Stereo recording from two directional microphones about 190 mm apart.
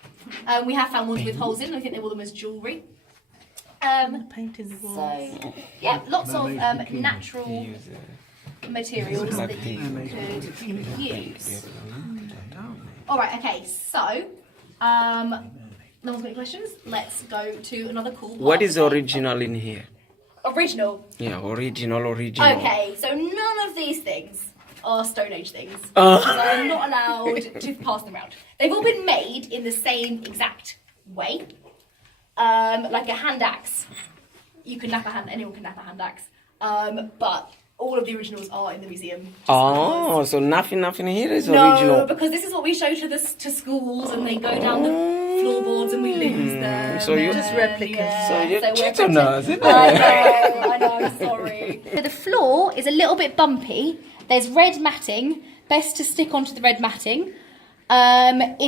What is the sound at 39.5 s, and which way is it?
Speech, 10° right (ahead or behind).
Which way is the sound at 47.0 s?
5° right (ahead or behind).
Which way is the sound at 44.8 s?
5° right (ahead or behind).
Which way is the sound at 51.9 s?
15° right (ahead or behind).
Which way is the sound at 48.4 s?
5° right (ahead or behind).